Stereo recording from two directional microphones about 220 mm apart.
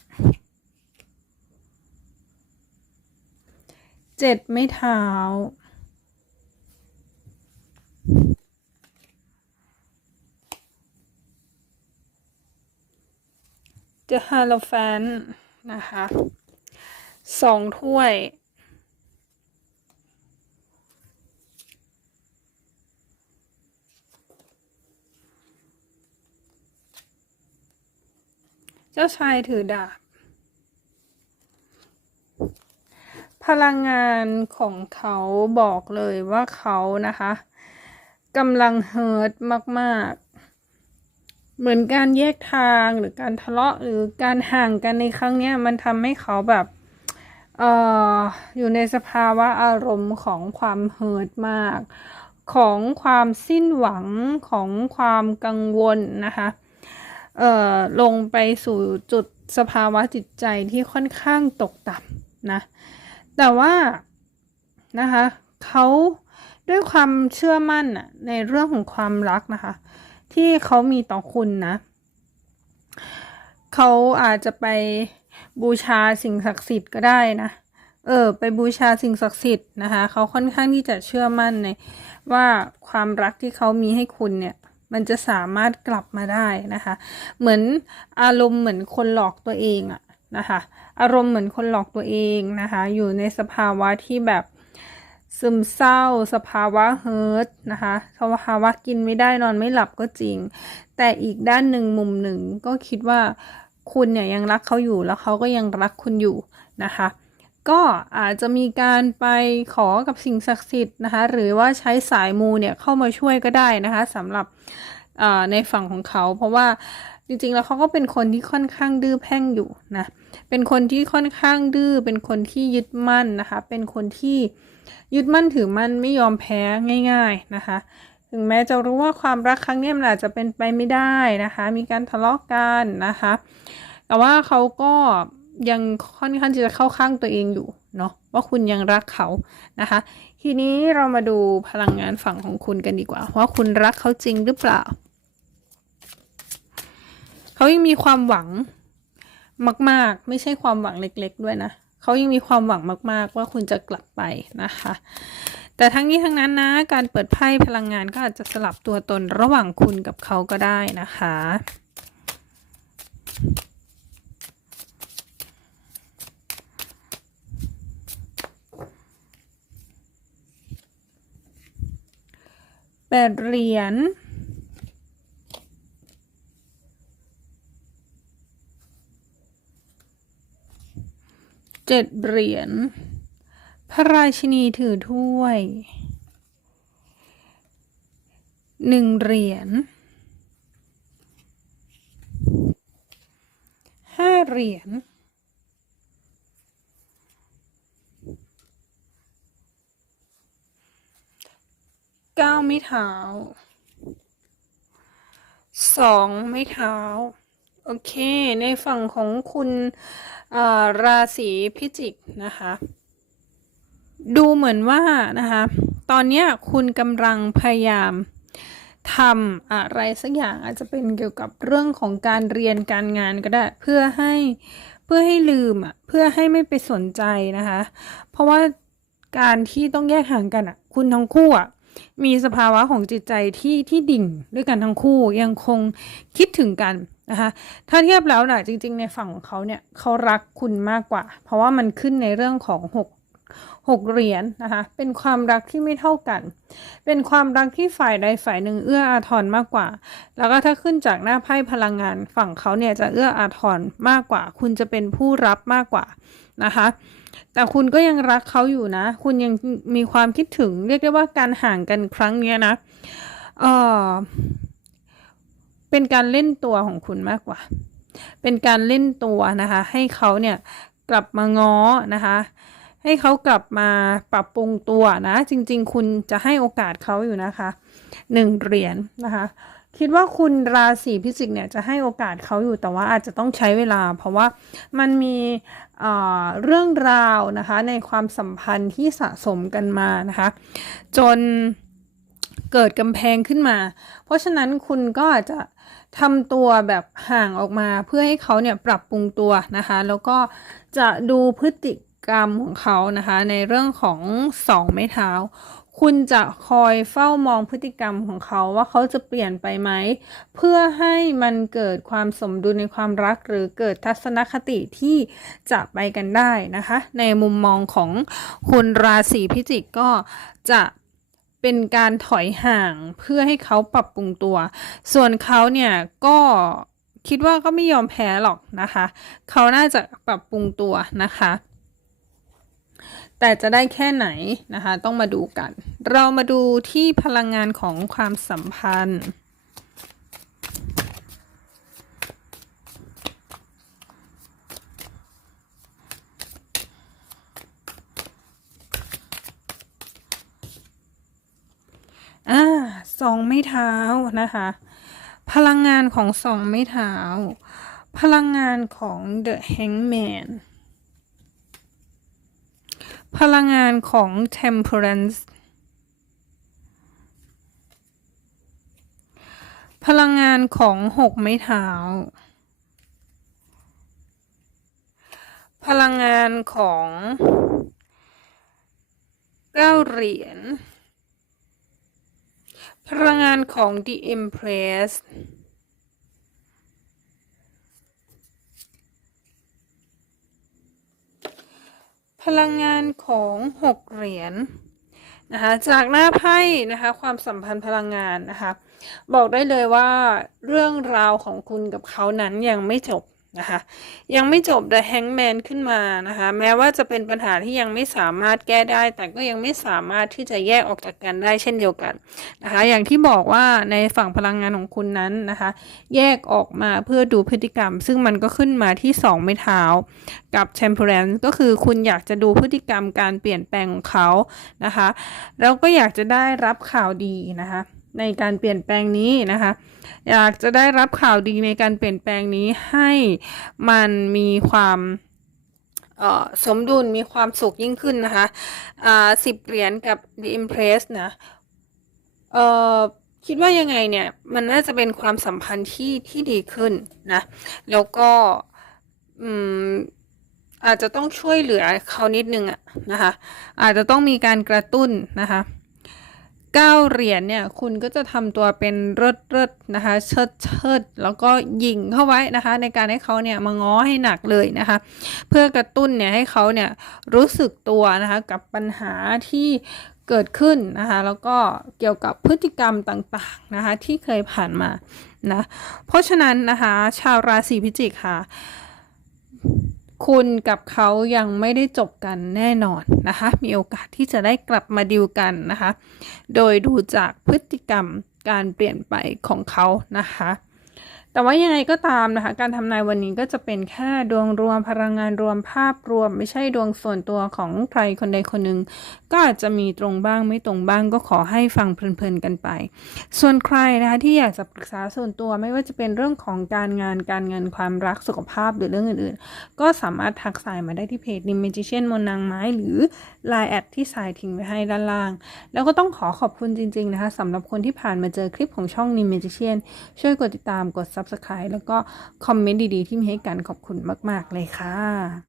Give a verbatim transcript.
เจ็ดไม้เท้าThe Hierophant นะคะสองถ้วยเจ้าชายถือดาบพลังงานของเขาบอกเลยว่าเขานะคะกำลังเฮิร์ตมากๆเหมือนการแยกทางหรือการทะเลาะหรือการห่างกันในครั้งนี้มันทำให้เขาแบบเอ่ออยู่ในสภาวะอารมณ์ของความเฮิร์ตมากของความสิ้นหวังของความกังวลนะคะเอ่อลงไปสู่จุดสภาวะจิตใจที่ค่อนข้างตกต่ำนะแต่ว่านะคะเขาด้วยความเชื่อมั่นอะในเรื่องของความรักนะคะที่เขามีต่อคุณนะเขาอาจจะไปบูชาสิ่งศักดิ์สิทธิ์ก็ได้นะเออไปบูชาสิ่งศักดิ์สิทธิ์นะคะเขาค่อนข้างที่จะเชื่อมั่นในว่าความรักที่เขามีให้คุณเนี่ยมันจะสามารถกลับมาได้นะคะเหมือนอารมณ์เหมือนคนหลอกตัวเองอะนะคะอารมณ์เหมือนคนหลอกตัวเองนะคะอยู่ในสภาวะที่แบบซึมเศร้าสภาวะเฮิร์ตนะคะสภาวะกินไม่ได้นอนไม่หลับก็จริงแต่อีกด้านหนึ่งมุมหนึ่งก็คิดว่าคุณเนี่ยยังรักเขาอยู่แล้วเขาก็ยังรักคุณอยู่นะคะก็อาจจะมีการไปขอกับสิ่งศักดิ์สิทธิ์นะคะหรือว่าใช้สายมูเนี่ยเข้ามาช่วยก็ได้นะคะสำหรับในฝั่งของเขาเพราะว่าจริงๆแล้วเขาก็เป็นคนที่ค่อนข้างดื้อแพ่งอยู่นะเป็นคนที่ค่อนข้างดื้อเป็นคนที่ยึดมั่นนะคะเป็นคนที่ยึดมั่นถือมั่นไม่ยอมแพ้ง่ายๆนะคะถึงแม้จะรู้ว่าความรักครั้งนี้มันอาจจะเป็นไปไม่ได้นะคะมีการทะเลาะกันนะคะแต่ว่าเขาก็ยังค่อนข้างจะเข้าข้างตัวเองอยู่เนาะว่าคุณยังรักเขานะคะทีนี้เรามาดูพลังงานฝั่งของคุณกันดีกว่าว่าคุณรักเขาจริงหรือเปล่าเขายังมีความหวังมากๆไม่ใช่ความหวังเล็กๆด้วยนะเขายังมีความหวังมากๆว่าคุณจะกลับไปนะคะแต่ทั้งนี้ทั้งนั้นนะการเปิดไพ่พลังงานก็อาจจะสลับตัวตนระหว่างคุณกับเขาก็ได้นะคะแปดเหรียญเจ็ดเหรียญพระราชินีถือถ้วยหนึ่งเหรียญห้าเหรียญเก้าไม้เท้าสองไม้เท้าโอเคในฝั่งของคุณราศีพิจิกนะคะดูเหมือนว่านะคะตอนนี้คุณกำลังพยายามทำอะไรสักอย่างอาจจะเป็นเกี่ยวกับเรื่องของการเรียนการงานก็ได้เพื่อให้เพื่อให้ลืมอ่ะเพื่อให้ไม่ไปสนใจนะคะเพราะว่าการที่ต้องแยกห่างกันอ่ะคุณทั้งคู่อ่ะมีสภาวะของจิตใจที่ที่ดิ่งด้วยกันทั้งคู่ยังคงคิดถึงกันนะคะถ้าเทียบแล้วนะจริงๆในฝั่งของเขาเนี่ยเขารักคุณมากกว่าเพราะว่ามันขึ้นในเรื่องของหกหกเหรียญ นะคะเป็นความรักที่ไม่เท่ากันเป็นความรักที่ฝ่ายใดฝ่ายหนึ่งเอื้ออาทรมากกว่าแล้วก็ถ้าขึ้นจากหน้าไพ่พลังงานฝั่งเขาเนี่ยจะเอื้ออาทรมากกว่าคุณจะเป็นผู้รับมากกว่านะคะแต่คุณก็ยังรักเขาอยู่นะคุณยังมีความคิดถึงเรียกได้ว่าการห่างกันครั้งนี้นะเอ่อ เป็นการเล่นตัวของคุณมากกว่าเป็นการเล่นตัวนะคะให้เขาเนี่ยกลับมาง้อนะคะให้เขากลับมาปรับปรุงตัวนะจริงๆคุณจะให้โอกาสเขาอยู่นะคะหนึ่งเหรียญนะคะคิดว่าคุณราศีพิจิกเนี่ยจะให้โอกาสเขาอยู่แต่ว่าอาจจะต้องใช้เวลาเพราะว่ามันมีเอ่อเรื่องราวนะคะในความสัมพันธ์ที่สะสมกันมานะคะจนเกิดกำแพงขึ้นมาเพราะฉะนั้นคุณก็อาจจะทำตัวแบบห่างออกมาเพื่อให้เขาเนี่ยปรับปรุงตัวนะคะแล้วก็จะดูพฤติกรรมของเขานะคะในเรื่องของสองไม้เท้าคุณจะคอยเฝ้ามองพฤติกรรมของเขาว่าเขาจะเปลี่ยนไปไหมเพื่อให้มันเกิดความสมดุลในความรักหรือเกิดทัศนคติที่จะไปกันได้นะคะในมุมมองของคุณราศีพิจิกก็จะเป็นการถอยห่างเพื่อให้เขาปรับปรุงตัวส่วนเขาเนี่ยก็คิดว่าก็ไม่ยอมแพ้หรอกนะคะเขาน่าจะปรับปรุงตัวนะคะแต่จะได้แค่ไหนนะคะต้องมาดูกันเรามาดูที่พลังงานของความสัมพันธ์อ่าสองไม้เท้านะคะพลังงานของสองไม้เท้าพลังงานของ The Hangman พลังงานของ Temperance พลังงานของหกไม้เท้าพลังงานของเก้าเหรียญพลังงานของ The Empress พลังงานของหกเหรียญนะคะจากหน้าไพ่นะคะความสัมพันธ์พลังงานนะคะบอกได้เลยว่าเรื่องราวของคุณกับเขานั้นยังไม่จบนะคะยังไม่จบ The Hangman ขึ้นมานะคะแม้ว่าจะเป็นปัญหาที่ยังไม่สามารถแก้ได้แต่ก็ยังไม่สามารถที่จะแยกออกจากกันได้เช่นเดียวกันนะคะอย่างที่บอกว่าในฝั่งพลังงานของคุณนั้นนะคะแยกออกมาเพื่อดูพฤติกรรมซึ่งมันก็ขึ้นมาที่สองไม้เท้ากับ Temperance ก็คือคุณอยากจะดูพฤติกรรมการเปลี่ยนแปลงของเขานะคะแล้วก็อยากจะได้รับข่าวดีนะคะในการเปลี่ยนแปลงนี้นะคะอยากจะได้รับข่าวดีในการเปลี่ยนแปลงนี้ให้มันมีความเอ่อสมดุลมีความสุขยิ่งขึ้นนะคะอ่าสิบเหรียญกับ The Empress นะเอ่อคิดว่ายังไงเนี่ยมันน่าจะเป็นความสัมพันธ์ที่ที่ดีขึ้นนะแล้วก็อืมอาจจะต้องช่วยเหลือเขานิดนึงอะนะคะอาจจะต้องมีการกระตุ้นนะคะเก้าเหรียญเนี่ยคุณก็จะทำตัวเป็นเลิศเลิศนะคะเชิดเชิดแล้วก็ยิงเข้าไว้นะคะในการให้เขาเนี่ยมาง้อให้หนักเลยนะคะเพื่อกระตุ้นเนี่ยให้เขาเนี่ยรู้สึกตัวนะคะกับปัญหาที่เกิดขึ้นนะคะแล้วก็เกี่ยวกับพฤติกรรมต่างๆนะคะที่เคยผ่านมานะเพราะฉะนั้นนะคะชาวราศีพิจิกค่ะคุณกับเขายังไม่ได้จบกันแน่นอนนะคะมีโอกาสที่จะได้กลับมาดีลกันนะคะโดยดูจากพฤติกรรมการเปลี่ยนไปของเขานะคะแต่ว่ายังไงก็ตามนะคะการทำนายวันนี้ก็จะเป็นแค่ดวงรวมพลังงานรวมภาพรวมไม่ใช่ดวงส่วนตัวของใครคนใดคนหนึ่งก็อาจจะมีตรงบ้างไม่ตรงบ้างก็ขอให้ฟังเพลินๆกันไปส่วนใครนะคะที่อยากจะปรึกษาส่วนตัวไม่ว่าจะเป็นเรื่องของการงานการเงินความรักสุขภาพหรือเรื่องอื่นๆก็สามารถทักสายมาได้ที่เพจ The Magician มนต์นางไม้หรือ ไลน์ แอดที่สายทิ้งไว้ให้ด้านล่างแล้วก็ต้องขอขอบคุณจริงๆนะคะสำหรับคนที่ผ่านมาเจอคลิปของช่อง The Magician ช่วยกดติดตามกดSubscribe แล้วก็คอมเมนต์ดีๆที่มีให้กันขอบคุณมากๆเลยค่ะ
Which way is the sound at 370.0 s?
40° right (ahead or behind).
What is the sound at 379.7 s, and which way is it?
A woman's voice, 45° right (ahead or behind).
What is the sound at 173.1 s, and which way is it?
A woman's voice, 15° left (ahead or behind).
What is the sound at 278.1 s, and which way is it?
A woman's voice, 30° right (ahead or behind).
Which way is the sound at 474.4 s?
20° right (ahead or behind).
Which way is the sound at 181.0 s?
65° right (ahead or behind).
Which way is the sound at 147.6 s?
30° right (ahead or behind).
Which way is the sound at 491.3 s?
5° right (ahead or behind).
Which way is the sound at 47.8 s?
5° right (ahead or behind).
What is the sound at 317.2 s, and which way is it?
A woman's voice, 30° right (ahead or behind).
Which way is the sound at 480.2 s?
25° right (ahead or behind).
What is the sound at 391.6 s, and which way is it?
A woman's voice, 35° right (ahead or behind).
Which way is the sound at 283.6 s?
20° right (ahead or behind).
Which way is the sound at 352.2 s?
30° right (ahead or behind).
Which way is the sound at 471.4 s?
Centre (ahead or behind).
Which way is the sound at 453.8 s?
40° right (ahead or behind).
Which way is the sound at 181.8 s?
25° right (ahead or behind).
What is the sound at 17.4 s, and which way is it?
A woman's voice, 30° right (ahead or behind).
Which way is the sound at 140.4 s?
10° right (ahead or behind).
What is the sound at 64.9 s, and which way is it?
A woman's voice, 15° right (ahead or behind).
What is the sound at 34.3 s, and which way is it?
Speech, 20° right (ahead or behind).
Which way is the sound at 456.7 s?
35° right (ahead or behind).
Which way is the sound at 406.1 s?
30° right (ahead or behind).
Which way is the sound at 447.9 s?
40° right (ahead or behind).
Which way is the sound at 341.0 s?
15° right (ahead or behind).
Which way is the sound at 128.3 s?
10° left (ahead or behind).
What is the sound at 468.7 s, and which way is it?
A woman's voice, 15° right (ahead or behind).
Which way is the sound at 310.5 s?
15° right (ahead or behind).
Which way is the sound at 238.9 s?
Centre (ahead or behind).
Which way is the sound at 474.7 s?
35° right (ahead or behind).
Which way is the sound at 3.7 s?
Centre (ahead or behind).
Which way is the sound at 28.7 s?
35° right (ahead or behind).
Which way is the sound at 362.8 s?
35° right (ahead or behind).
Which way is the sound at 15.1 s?
45° right (ahead or behind).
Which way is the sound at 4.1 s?
10° left (ahead or behind).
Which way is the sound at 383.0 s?
40° right (ahead or behind).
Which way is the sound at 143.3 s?
35° right (ahead or behind).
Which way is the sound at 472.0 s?
20° left (ahead or behind).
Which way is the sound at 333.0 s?
15° right (ahead or behind).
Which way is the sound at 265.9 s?
25° right (ahead or behind).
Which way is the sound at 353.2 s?
25° left (ahead or behind).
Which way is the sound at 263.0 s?
25° right (ahead or behind).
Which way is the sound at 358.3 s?
20° right (ahead or behind).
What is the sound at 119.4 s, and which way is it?
A woman's voice, 15° right (ahead or behind).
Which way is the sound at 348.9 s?
15° right (ahead or behind).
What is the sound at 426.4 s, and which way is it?
A woman's voice, 15° right (ahead or behind).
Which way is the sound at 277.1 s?
Centre (ahead or behind).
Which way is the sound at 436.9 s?
20° right (ahead or behind).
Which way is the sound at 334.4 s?
15° right (ahead or behind).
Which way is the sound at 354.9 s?
30° right (ahead or behind).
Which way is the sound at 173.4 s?
Centre (ahead or behind).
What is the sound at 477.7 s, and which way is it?
Speech, 35° right (ahead or behind).